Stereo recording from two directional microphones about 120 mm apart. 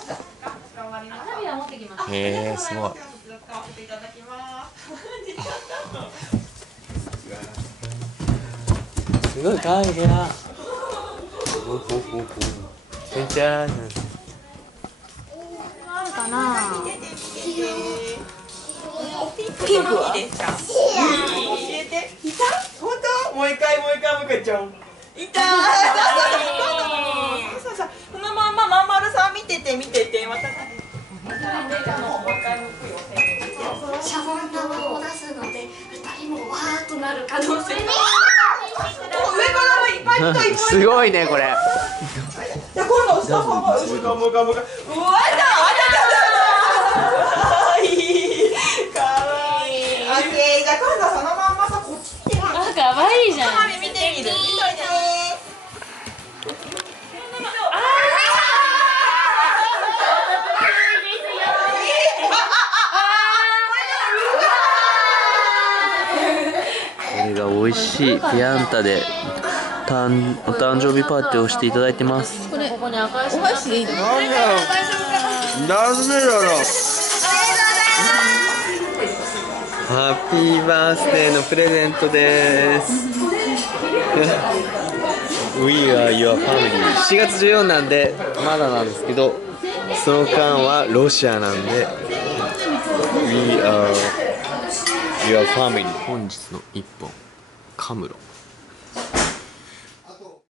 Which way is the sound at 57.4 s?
10° right (ahead or behind).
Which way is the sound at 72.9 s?
Centre (ahead or behind).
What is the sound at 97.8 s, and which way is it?
Speech, centre (ahead or behind).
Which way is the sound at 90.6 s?
20° left (ahead or behind).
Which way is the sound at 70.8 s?
30° left (ahead or behind).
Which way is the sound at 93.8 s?
5° right (ahead or behind).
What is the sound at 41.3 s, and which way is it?
Speech, 25° left (ahead or behind).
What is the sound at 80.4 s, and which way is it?
Speech, 20° left (ahead or behind).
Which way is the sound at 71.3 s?
15° left (ahead or behind).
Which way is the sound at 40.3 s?
5° left (ahead or behind).